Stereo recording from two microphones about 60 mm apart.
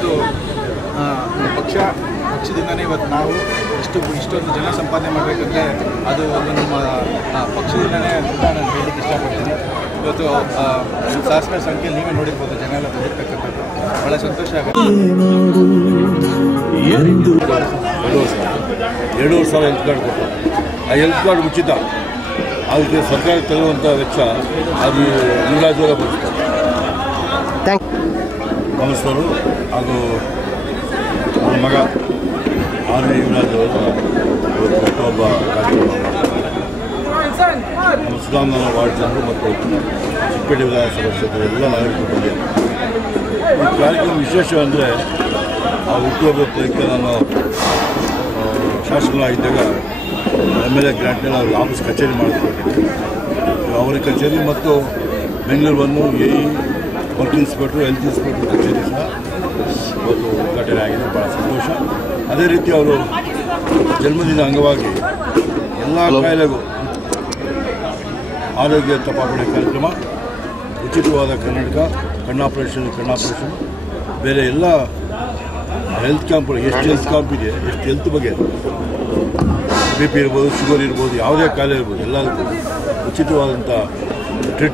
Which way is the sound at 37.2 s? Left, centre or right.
Right.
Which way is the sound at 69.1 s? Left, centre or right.
Centre.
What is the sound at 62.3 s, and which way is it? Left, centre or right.
Speech, centre.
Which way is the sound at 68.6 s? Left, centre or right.
Centre.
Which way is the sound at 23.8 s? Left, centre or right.
Centre.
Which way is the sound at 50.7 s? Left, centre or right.
Centre.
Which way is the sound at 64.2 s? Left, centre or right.
Centre.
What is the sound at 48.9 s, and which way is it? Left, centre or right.
Speech, centre.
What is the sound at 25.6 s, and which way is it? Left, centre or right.
A man's voice, centre.